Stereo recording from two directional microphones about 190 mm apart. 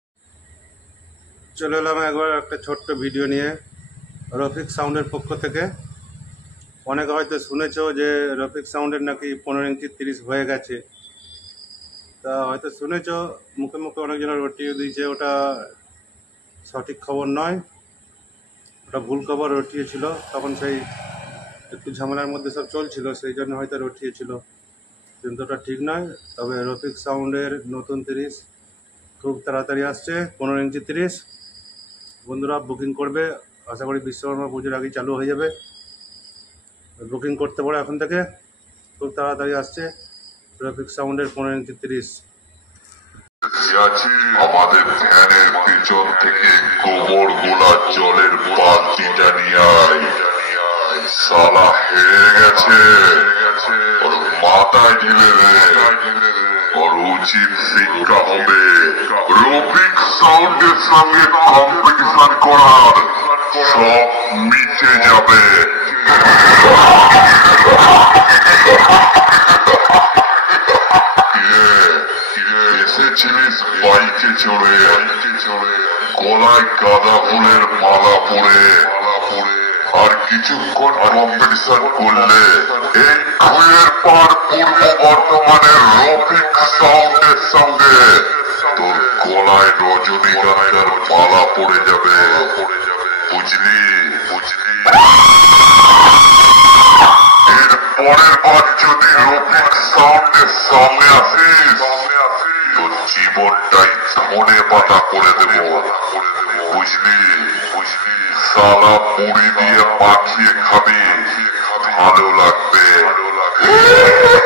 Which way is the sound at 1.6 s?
5° right (ahead or behind).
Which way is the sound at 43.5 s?
35° left (ahead or behind).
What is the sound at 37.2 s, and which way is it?
Speech, 5° right (ahead or behind).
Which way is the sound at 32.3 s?
5° right (ahead or behind).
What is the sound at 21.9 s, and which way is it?
Speech, 10° right (ahead or behind).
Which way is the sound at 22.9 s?
15° right (ahead or behind).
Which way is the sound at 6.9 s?
10° right (ahead or behind).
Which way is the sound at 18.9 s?
5° right (ahead or behind).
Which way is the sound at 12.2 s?
10° right (ahead or behind).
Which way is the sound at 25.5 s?
5° right (ahead or behind).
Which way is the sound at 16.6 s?
10° right (ahead or behind).